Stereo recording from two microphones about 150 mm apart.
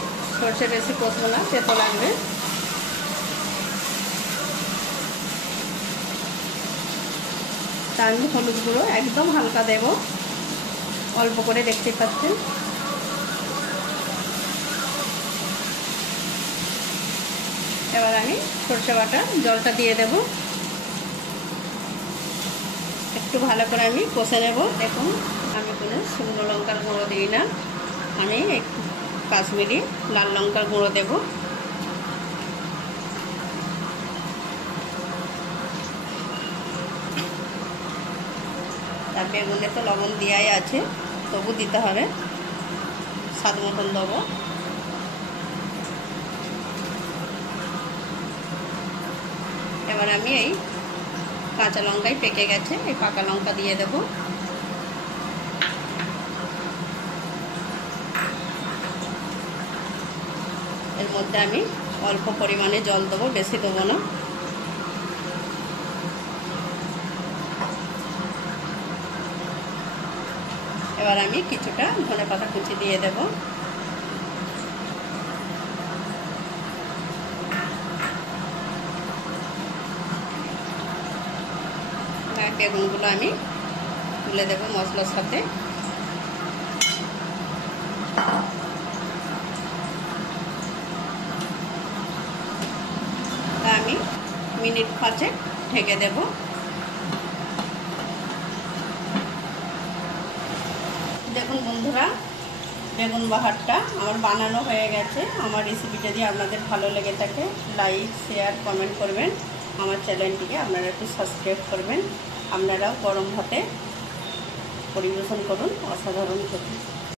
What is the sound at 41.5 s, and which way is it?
Speech, 50° left (ahead or behind).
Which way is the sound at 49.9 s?
70° left (ahead or behind).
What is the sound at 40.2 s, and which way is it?
Speech, 65° left (ahead or behind).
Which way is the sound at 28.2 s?
55° left (ahead or behind).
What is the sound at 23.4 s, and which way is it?
Speech, 60° left (ahead or behind).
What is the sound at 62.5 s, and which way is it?
A woman's voice, 60° left (ahead or behind).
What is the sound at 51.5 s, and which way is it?
A woman's voice, 65° left (ahead or behind).